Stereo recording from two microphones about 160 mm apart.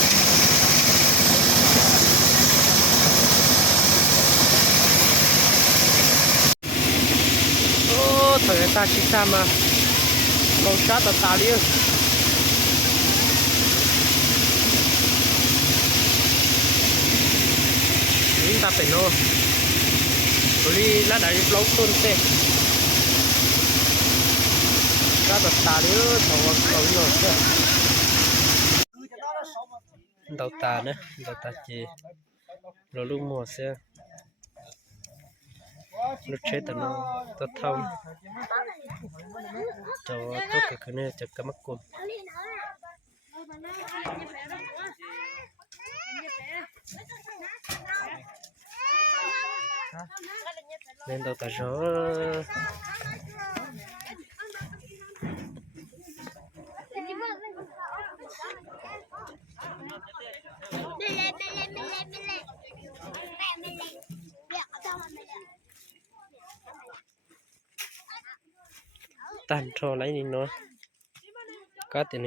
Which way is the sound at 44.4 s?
80° left.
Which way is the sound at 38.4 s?
65° right (ahead or behind).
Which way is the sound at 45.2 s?
65° right (ahead or behind).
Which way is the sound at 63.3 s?
50° left (ahead or behind).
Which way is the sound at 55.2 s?
85° right.